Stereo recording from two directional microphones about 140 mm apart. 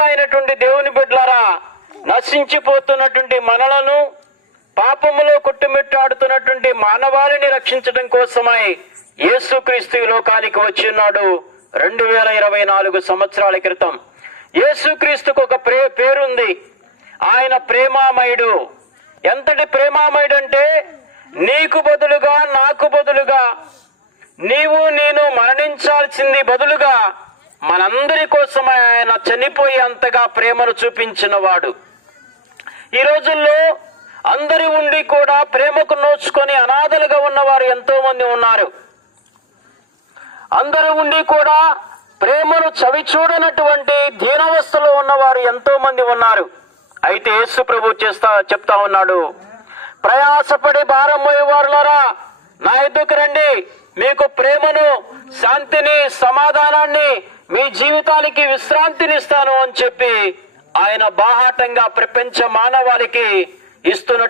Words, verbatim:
అయినటువంటి దేవుని బిడ్డలారా, నశించిపోతున్నటువంటి మనలను, పాపములో కొట్టుమిట్టాడుతున్నటువంటి మానవాళిని రక్షించడం కోసమై యేసుక్రీస్తు ఈ లోకానికి వచ్చిన్నాడు. రెండు వేల ఇరవై నాలుగు సంవత్సరాల క్రితం యేసుక్రీస్తుకు ఒక ప్రే పేరుంది. ఆయన ప్రేమామయుడు. ఎంతటి ప్రేమామయుడు అంటే, నీకు బదులుగా, నాకు బదులుగా, నీవు నేను మరణించాల్సింది బదులుగా మనందరి కోసం ఆయన చనిపోయి అంతగా ప్రేమను చూపించిన వాడు. ఈ రోజుల్లో అందరి ఉండి కూడా ప్రేమకు నోచుకొని అనాథలుగా ఉన్నవారు ఎంతో మంది ఉన్నారు. అందరూ ఉండి కూడా ప్రేమను చవి చూడనటువంటి దీనావస్థలో ఉన్నవారు ఎంతో మంది ఉన్నారు. అయితే యేసు ప్రభు చేస్తా చెప్తా ఉన్నాడు, ప్రయాసపడి భారం మోయేవారులారా నా యొద్దకు రండి, మీకు ప్రేమను, శాంతిని, సమాధానాన్ని, మీ జీవితానికి విశ్రాంతినిస్తాను అని చెప్పి ఆయన బాహాటంగా ప్రపంచ మానవాళికి ఇస్తున్న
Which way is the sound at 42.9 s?
40° right (ahead or behind).